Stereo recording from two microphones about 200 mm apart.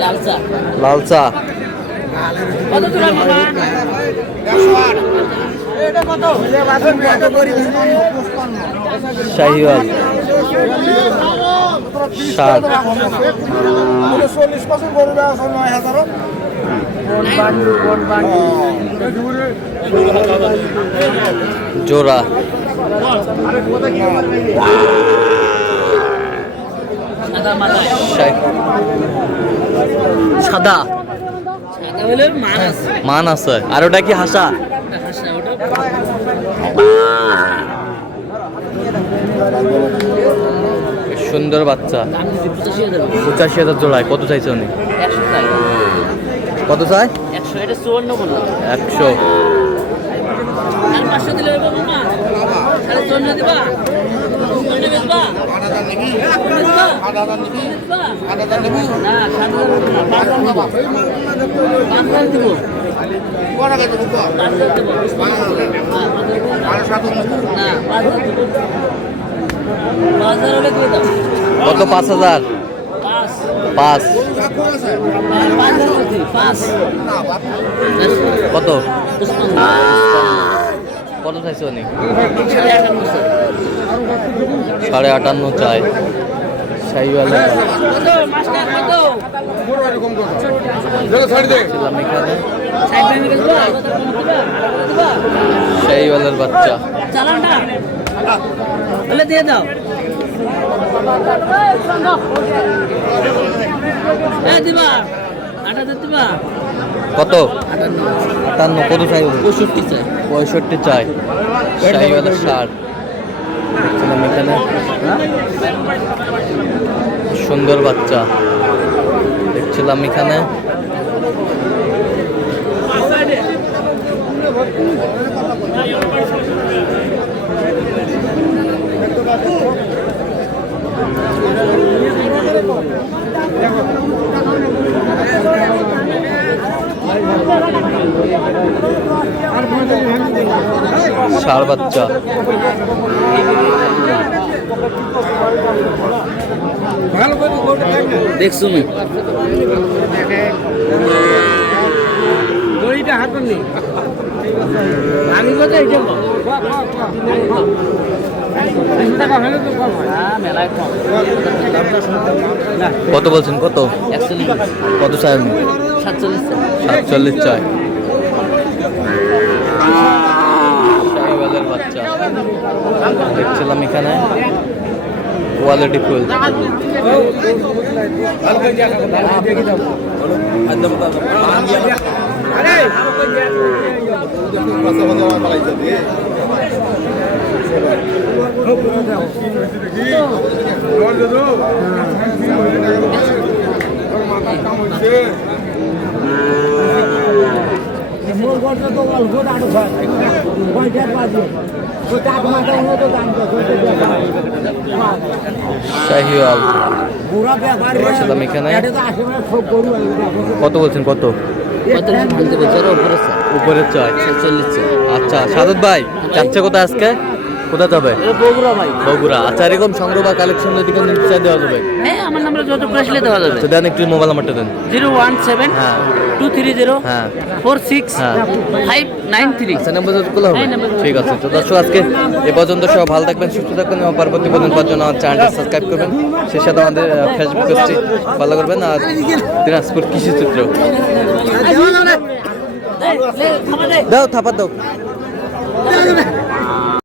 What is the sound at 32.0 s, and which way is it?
Speech, 55° right (ahead or behind).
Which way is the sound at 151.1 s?
25° right (ahead or behind).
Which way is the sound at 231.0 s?
5° left (ahead or behind).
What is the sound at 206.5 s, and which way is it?
Speech, 20° right (ahead or behind).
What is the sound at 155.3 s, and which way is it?
Speech, 50° left (ahead or behind).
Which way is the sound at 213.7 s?
5° right (ahead or behind).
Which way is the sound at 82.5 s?
60° right (ahead or behind).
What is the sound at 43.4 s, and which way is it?
Speech, 10° right (ahead or behind).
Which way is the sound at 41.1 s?
Centre (ahead or behind).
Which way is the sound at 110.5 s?
5° right (ahead or behind).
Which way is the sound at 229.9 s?
15° left (ahead or behind).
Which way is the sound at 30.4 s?
10° right (ahead or behind).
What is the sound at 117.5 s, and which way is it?
A man's voice, 5° left (ahead or behind).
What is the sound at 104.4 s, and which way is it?
Speech, 60° right (ahead or behind).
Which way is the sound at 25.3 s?
40° right (ahead or behind).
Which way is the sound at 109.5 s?
60° right (ahead or behind).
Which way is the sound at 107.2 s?
5° right (ahead or behind).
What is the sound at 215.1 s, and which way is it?
Speech, centre (ahead or behind).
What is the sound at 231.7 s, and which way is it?
A man's voice, 5° right (ahead or behind).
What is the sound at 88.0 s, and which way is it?
Speech, 55° right (ahead or behind).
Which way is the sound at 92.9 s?
50° right (ahead or behind).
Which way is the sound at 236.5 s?
5° right (ahead or behind).